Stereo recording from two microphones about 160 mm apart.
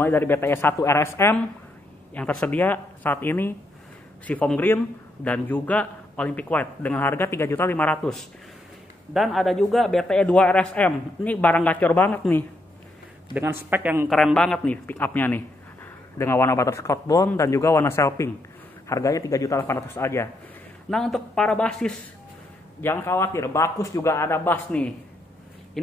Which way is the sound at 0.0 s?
15° left (ahead or behind).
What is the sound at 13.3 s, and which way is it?
A man's voice, 15° right (ahead or behind).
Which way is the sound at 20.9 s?
5° left (ahead or behind).